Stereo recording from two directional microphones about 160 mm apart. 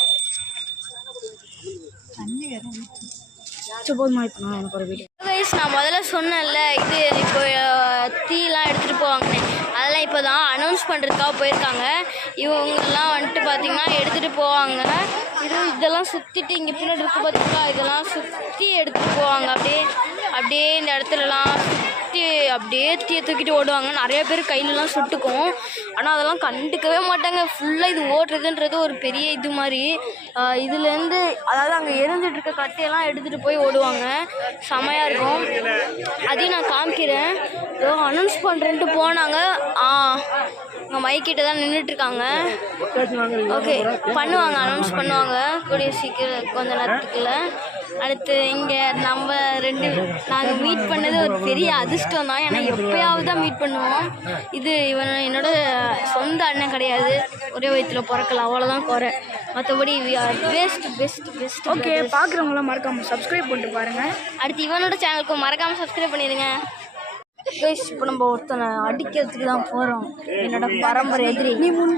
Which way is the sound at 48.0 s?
5° left (ahead or behind).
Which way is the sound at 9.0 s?
5° right (ahead or behind).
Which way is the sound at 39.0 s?
10° right (ahead or behind).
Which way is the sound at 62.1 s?
Centre (ahead or behind).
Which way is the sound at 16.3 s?
25° left (ahead or behind).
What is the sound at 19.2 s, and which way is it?
Speech, 5° left (ahead or behind).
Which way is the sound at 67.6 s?
Centre (ahead or behind).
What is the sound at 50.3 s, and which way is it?
A woman's voice, 5° left (ahead or behind).